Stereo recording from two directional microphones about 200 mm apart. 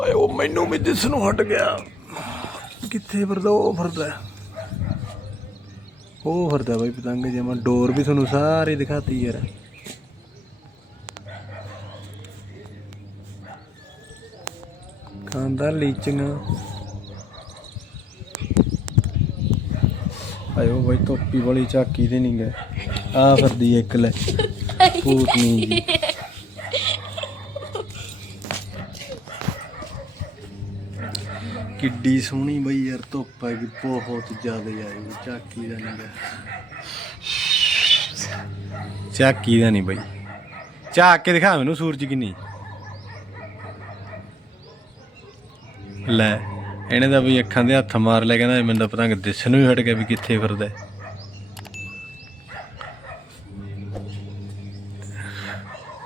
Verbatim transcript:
ਉਹ ਮੈਨੂੰ ਵੀ ਦਿਸ ਨੂੰ ਹਟ ਗਿਆ। ਕਿੱਥੇ ਫਿਰਦਾ? ਉਹ ਫਿਰਦਾ ਉਹ ਫਿਰਦਾ ਬਾਈ ਪਤੰਗ ਜਮਾ। ਡੋਰ ਵੀ ਤੁਹਾਨੂੰ ਸਾਰੀ ਦਿਖਾਤੀ ਯਾਰ। ਖਾਂਦਾ ਲੀਚੀਆਂ। ਆਇਓ ਬਾਈ ਧੋਪੀ ਵਾਲੀ ਝਾਕੀ ਤੇ ਨਹੀਂ ਗਏ। ਆ ਫਿਰਦੀ ਇੱਕ ਲੈ ਭੂਤਨੀ ਜੀ। ਕਿੱਡੀ ਸੋਹਣੀ ਬਈ ਯਾਰ ਧੁੱਪ ਹੈਗੀ ਬਹੁਤ ਜ਼ਿਆਦਾ ਯਾਰ। ਝਾਕੀ ਦਾ ਨਹੀਂ ਝਾਕੀ ਦਾ ਨਹੀਂ ਬਈ। ਝਾਕ ਕੇ ਦਿਖਾ ਮੈਨੂੰ ਸੂਰਜ ਕਿੰਨੀ ਲੈ। ਇਹਨੇ ਤਾਂ ਬਈ ਅੱਖਾਂ ਦੇ ਹੱਥ ਮਾਰ ਲਿਆ। ਕਹਿੰਦਾ ਮੈਨੂੰ ਤਾਂ ਪਤੰਗ ਦਿਸਣ ਨੂੰ ਹੀ ਹਟ ਗਿਆ ਵੀ ਕਿੱਥੇ ਫਿਰਦਾ।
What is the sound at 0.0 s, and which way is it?
Speech, 5° left (ahead or behind).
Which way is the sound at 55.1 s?
Centre (ahead or behind).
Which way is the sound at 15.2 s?
5° right (ahead or behind).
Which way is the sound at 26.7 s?
25° left (ahead or behind).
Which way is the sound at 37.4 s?
Centre (ahead or behind).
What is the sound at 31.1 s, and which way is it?
Dog, centre (ahead or behind).